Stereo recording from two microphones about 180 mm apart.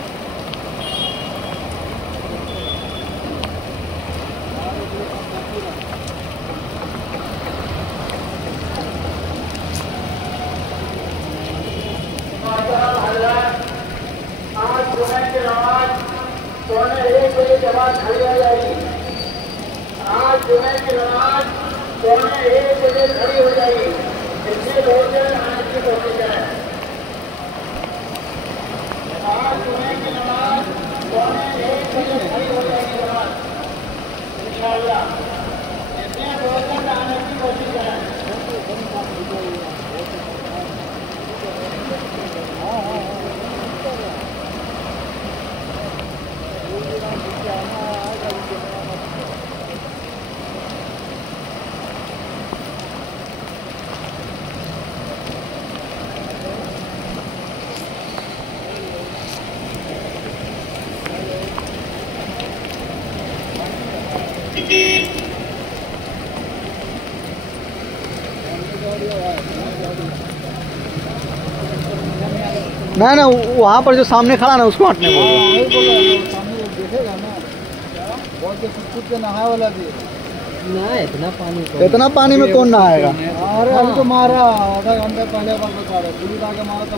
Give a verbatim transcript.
जमात खड़ी हो जाएगी। आज जुमे की नमाज पौने एक बजे खड़ी हो जाएगी। इसलिए लोग आज की कोशिश करें। आज जुमे की नमाज पौने एक बजे खड़ी हो जाएगी जमात इंशाअल्लाह। इसलिए लोग आने की कोशिश करें। ना ना वहाँ पर जो सामने खड़ा ना उसको हटने बोलो। हाँ सामने देखेगा ना बहुत कुछ के नहाए वाला भी ना इतना पानी इतना पानी में कौन नहाएगा। अरे अभी तो मारा आधा घंटा पहले बता रहे पुलिस आके मारा।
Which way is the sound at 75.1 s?
35° right (ahead or behind).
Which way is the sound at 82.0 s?
10° left (ahead or behind).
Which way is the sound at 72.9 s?
5° right (ahead or behind).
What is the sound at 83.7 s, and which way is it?
Speech, 25° right (ahead or behind).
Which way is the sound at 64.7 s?
55° right (ahead or behind).